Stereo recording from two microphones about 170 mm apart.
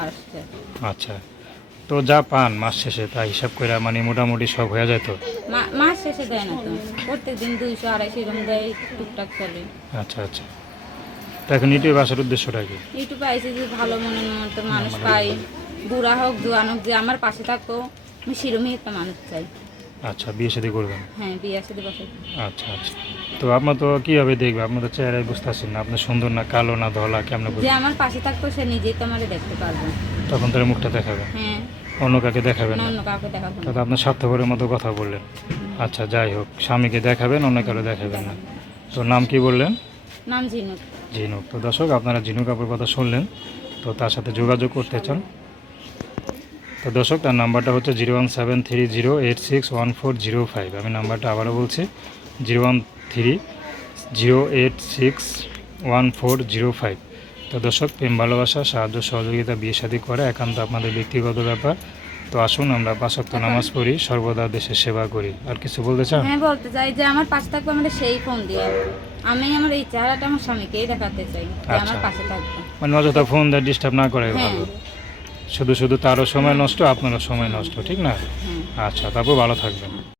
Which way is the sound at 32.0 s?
Centre (ahead or behind).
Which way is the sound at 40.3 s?
35° right (ahead or behind).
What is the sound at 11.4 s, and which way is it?
Speech, 5° right (ahead or behind).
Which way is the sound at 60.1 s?
5° left (ahead or behind).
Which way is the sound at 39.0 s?
5° right (ahead or behind).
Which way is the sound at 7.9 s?
35° right (ahead or behind).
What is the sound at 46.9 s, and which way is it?
Speech, 5° right (ahead or behind).